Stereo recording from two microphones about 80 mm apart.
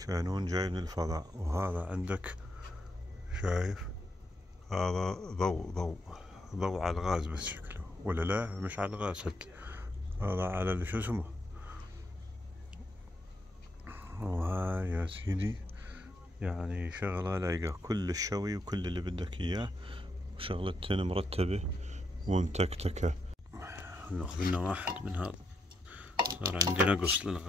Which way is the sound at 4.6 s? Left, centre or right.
Centre.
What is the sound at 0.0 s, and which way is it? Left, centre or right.
Speech, right.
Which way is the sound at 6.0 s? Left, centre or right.
Centre.